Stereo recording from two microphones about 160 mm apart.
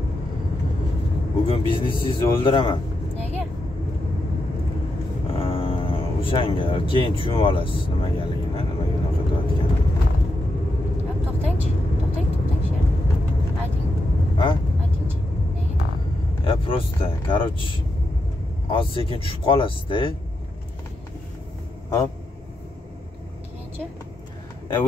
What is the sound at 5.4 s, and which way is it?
Speech, 35° left (ahead or behind).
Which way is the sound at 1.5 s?
35° left (ahead or behind).